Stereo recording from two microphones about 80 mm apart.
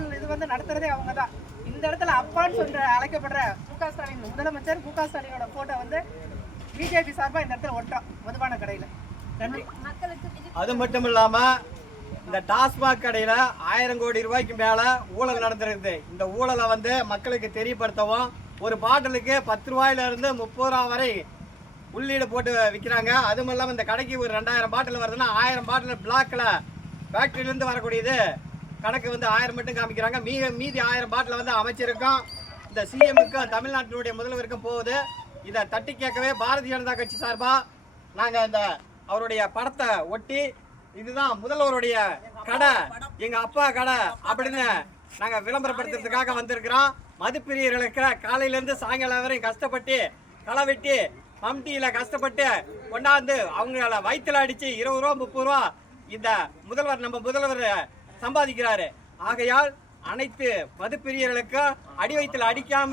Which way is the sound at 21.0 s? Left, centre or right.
Centre.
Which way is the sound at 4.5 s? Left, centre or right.
Centre.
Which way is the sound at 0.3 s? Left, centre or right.
Centre.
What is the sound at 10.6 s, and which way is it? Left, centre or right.
A man's voice, centre.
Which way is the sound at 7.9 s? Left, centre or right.
Centre.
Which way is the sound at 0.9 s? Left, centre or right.
Centre.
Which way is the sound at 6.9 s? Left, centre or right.
Centre.